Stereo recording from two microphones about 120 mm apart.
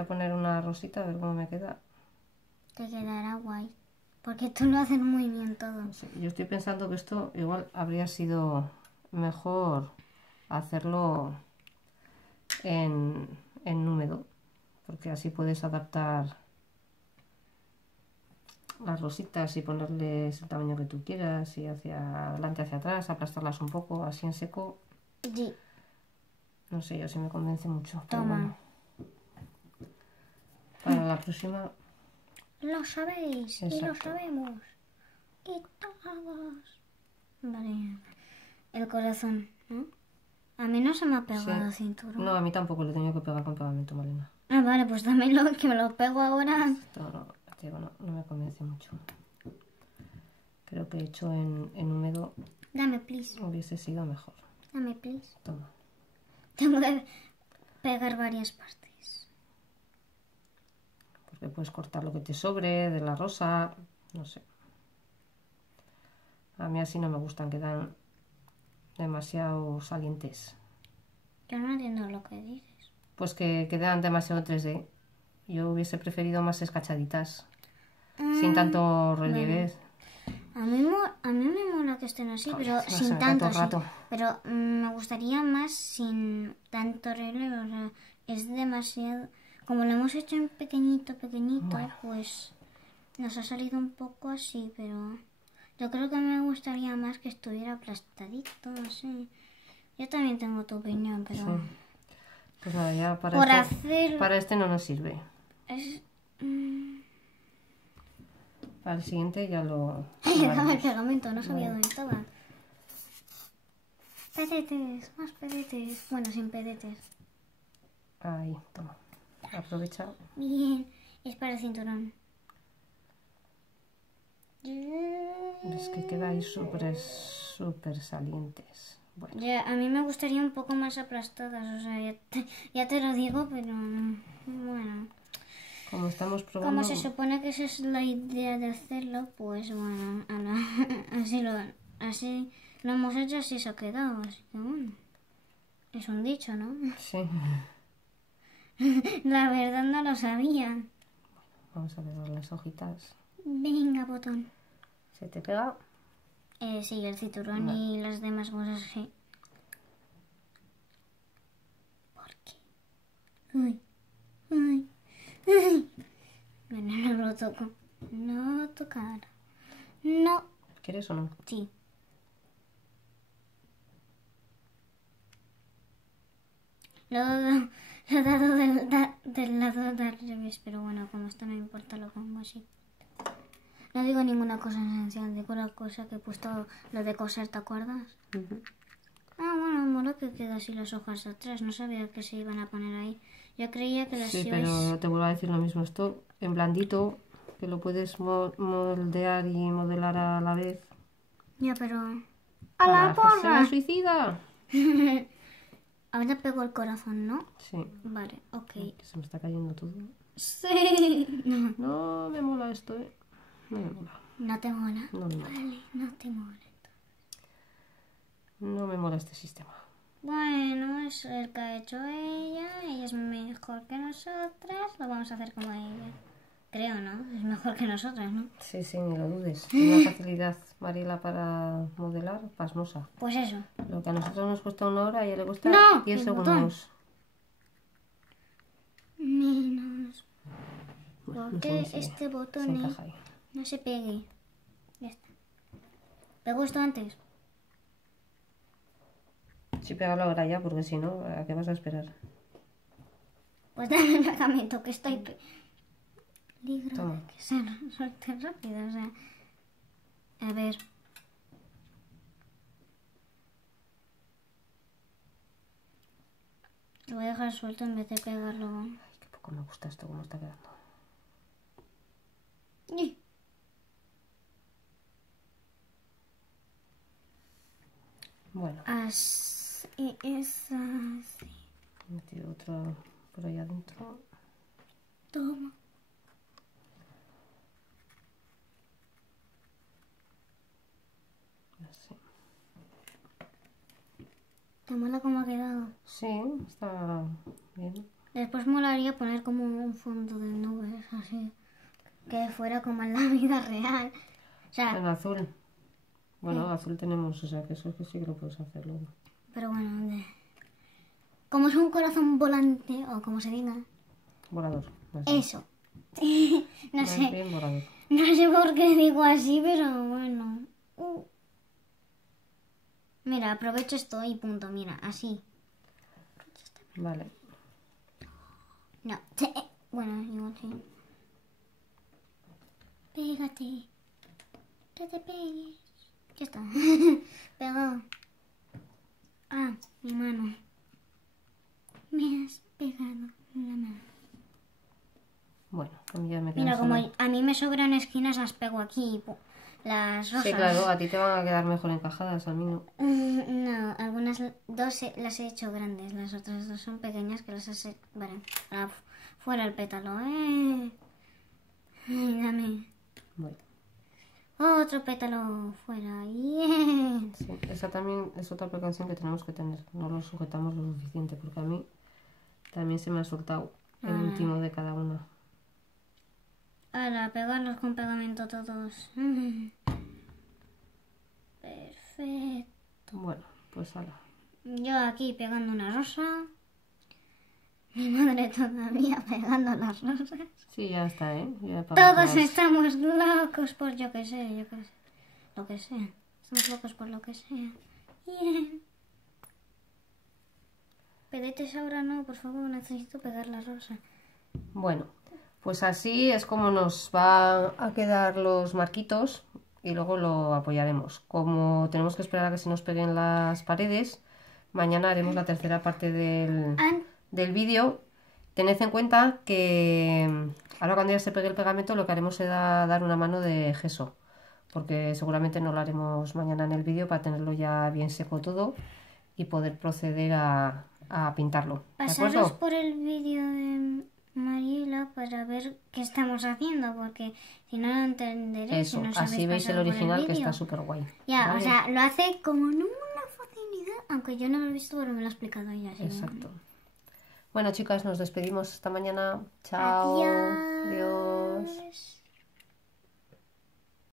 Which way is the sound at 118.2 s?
35° left (ahead or behind).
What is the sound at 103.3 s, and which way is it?
Speech, 45° right (ahead or behind).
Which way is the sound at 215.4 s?
40° right (ahead or behind).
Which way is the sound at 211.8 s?
45° left (ahead or behind).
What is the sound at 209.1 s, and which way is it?
Speech, 45° left (ahead or behind).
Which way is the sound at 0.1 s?
45° left (ahead or behind).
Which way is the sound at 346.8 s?
55° right (ahead or behind).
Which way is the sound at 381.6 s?
50° right (ahead or behind).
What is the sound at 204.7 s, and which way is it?
Speech, 45° right (ahead or behind).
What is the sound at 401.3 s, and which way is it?
A woman's voice, 40° right (ahead or behind).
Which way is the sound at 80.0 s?
50° right (ahead or behind).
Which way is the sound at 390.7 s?
45° left (ahead or behind).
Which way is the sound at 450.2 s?
40° right (ahead or behind).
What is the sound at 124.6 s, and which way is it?
A child's voice, 45° right (ahead or behind).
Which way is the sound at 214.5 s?
40° right (ahead or behind).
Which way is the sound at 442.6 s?
20° right (ahead or behind).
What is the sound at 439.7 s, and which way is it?
Speech, 40° left (ahead or behind).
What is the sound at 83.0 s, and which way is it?
A woman's voice, 30° left (ahead or behind).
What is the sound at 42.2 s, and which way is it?
Speech, 50° left (ahead or behind).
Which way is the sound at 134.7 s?
50° right (ahead or behind).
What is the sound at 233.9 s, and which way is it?
Speech, 45° left (ahead or behind).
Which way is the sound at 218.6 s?
35° left (ahead or behind).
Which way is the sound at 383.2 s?
45° left (ahead or behind).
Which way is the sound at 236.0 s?
30° left (ahead or behind).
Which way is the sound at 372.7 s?
45° left (ahead or behind).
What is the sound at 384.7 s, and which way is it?
Speech, 50° right (ahead or behind).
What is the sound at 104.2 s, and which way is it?
Speech, 40° left (ahead or behind).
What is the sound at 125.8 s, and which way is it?
Speech, 40° left (ahead or behind).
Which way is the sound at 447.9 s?
30° left (ahead or behind).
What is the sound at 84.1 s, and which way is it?
Speech, 30° right (ahead or behind).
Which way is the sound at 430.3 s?
40° left (ahead or behind).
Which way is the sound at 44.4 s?
55° right (ahead or behind).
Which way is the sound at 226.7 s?
50° right (ahead or behind).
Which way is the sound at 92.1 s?
50° right (ahead or behind).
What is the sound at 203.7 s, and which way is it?
Speech, 45° left (ahead or behind).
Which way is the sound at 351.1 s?
20° left (ahead or behind).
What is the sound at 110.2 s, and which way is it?
Speech, 35° right (ahead or behind).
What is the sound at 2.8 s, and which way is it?
Speech, 30° right (ahead or behind).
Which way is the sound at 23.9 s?
40° left (ahead or behind).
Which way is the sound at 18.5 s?
45° left (ahead or behind).